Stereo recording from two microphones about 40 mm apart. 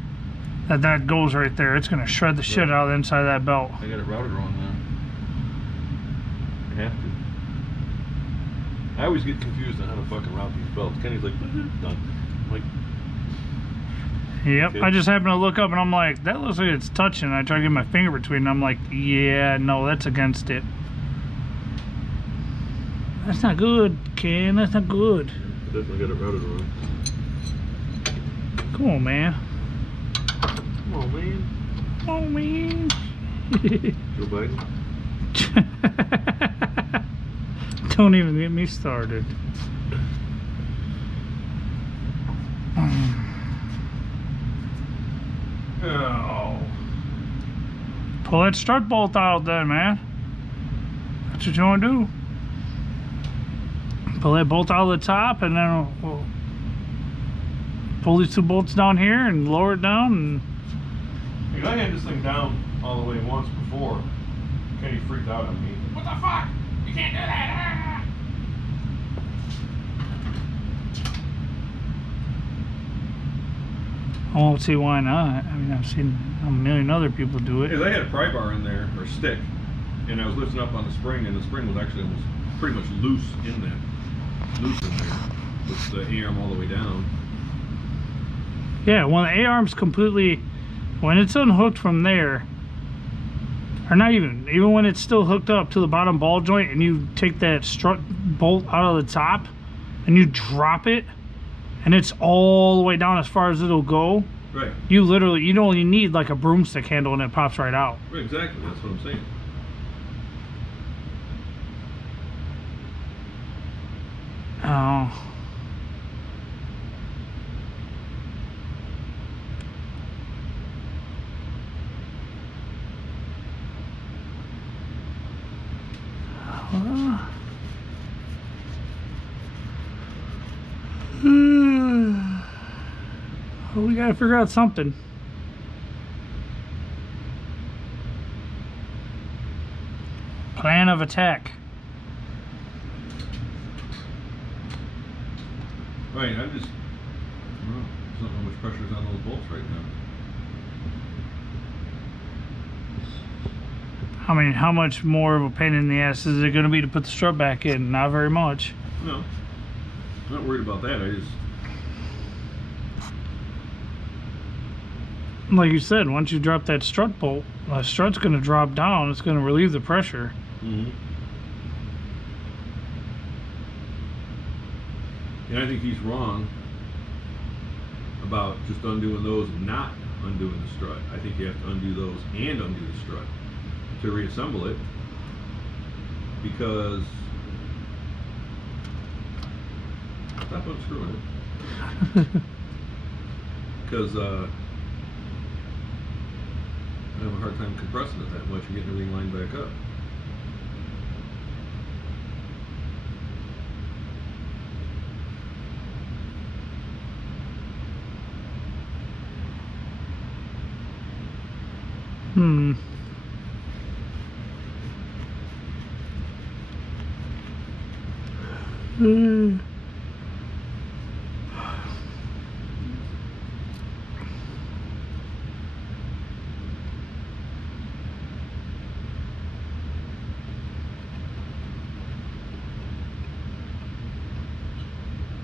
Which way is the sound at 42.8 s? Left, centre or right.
Left.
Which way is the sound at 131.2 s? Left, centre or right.
Left.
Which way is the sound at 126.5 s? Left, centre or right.
Left.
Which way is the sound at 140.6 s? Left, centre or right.
Left.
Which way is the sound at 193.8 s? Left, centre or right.
Left.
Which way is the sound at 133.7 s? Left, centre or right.
Left.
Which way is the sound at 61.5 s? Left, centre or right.
Left.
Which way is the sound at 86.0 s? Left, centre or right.
Left.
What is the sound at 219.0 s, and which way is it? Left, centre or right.
Speech, left.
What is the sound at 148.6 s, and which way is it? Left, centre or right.
Speech, left.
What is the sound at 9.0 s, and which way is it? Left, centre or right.
Speech, left.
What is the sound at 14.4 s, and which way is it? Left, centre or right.
Speech, left.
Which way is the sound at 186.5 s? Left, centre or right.
Left.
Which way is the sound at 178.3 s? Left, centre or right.
Left.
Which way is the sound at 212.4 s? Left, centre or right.
Left.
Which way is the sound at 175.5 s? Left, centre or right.
Left.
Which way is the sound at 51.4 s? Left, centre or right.
Left.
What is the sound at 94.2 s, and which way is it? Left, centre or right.
Speech, left.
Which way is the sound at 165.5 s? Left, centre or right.
Left.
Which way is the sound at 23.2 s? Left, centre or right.
Left.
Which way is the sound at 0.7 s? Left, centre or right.
Left.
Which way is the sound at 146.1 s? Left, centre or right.
Left.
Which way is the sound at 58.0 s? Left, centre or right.
Centre.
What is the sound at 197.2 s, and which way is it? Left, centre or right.
Speech, left.